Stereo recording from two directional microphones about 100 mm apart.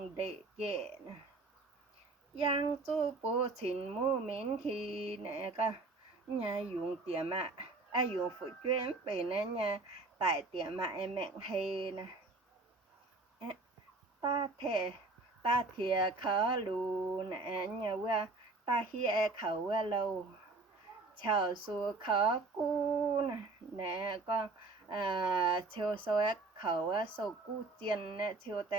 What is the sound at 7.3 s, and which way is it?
A woman's voice, 75° right (ahead or behind).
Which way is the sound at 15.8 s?
55° right (ahead or behind).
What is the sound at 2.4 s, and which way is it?
A woman's voice, 75° right (ahead or behind).